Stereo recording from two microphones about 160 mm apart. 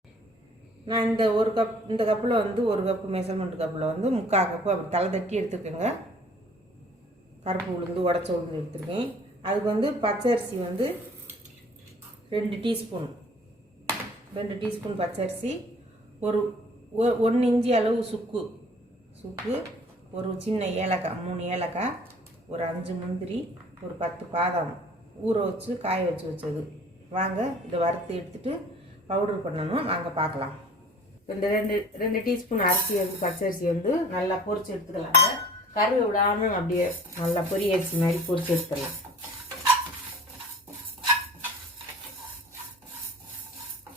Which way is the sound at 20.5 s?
45° right (ahead or behind).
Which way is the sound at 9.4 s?
30° right (ahead or behind).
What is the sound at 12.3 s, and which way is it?
Speech, 35° right (ahead or behind).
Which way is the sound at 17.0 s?
40° right (ahead or behind).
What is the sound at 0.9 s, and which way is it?
Speech, 30° right (ahead or behind).